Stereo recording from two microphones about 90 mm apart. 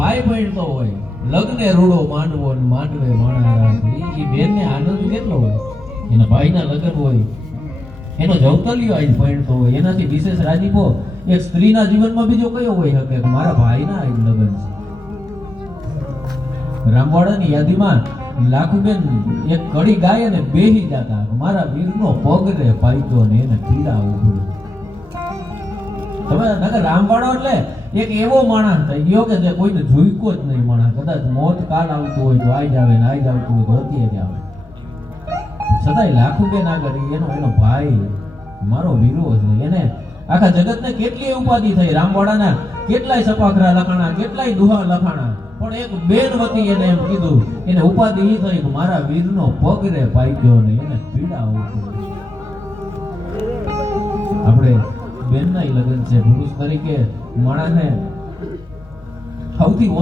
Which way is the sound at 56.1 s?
35° right (ahead or behind).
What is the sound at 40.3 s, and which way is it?
A man's voice, 35° right (ahead or behind).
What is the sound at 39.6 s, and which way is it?
Speech, 35° right (ahead or behind).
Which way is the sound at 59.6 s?
40° right (ahead or behind).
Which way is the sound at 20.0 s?
35° right (ahead or behind).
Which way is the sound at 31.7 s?
35° right (ahead or behind).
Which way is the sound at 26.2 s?
30° right (ahead or behind).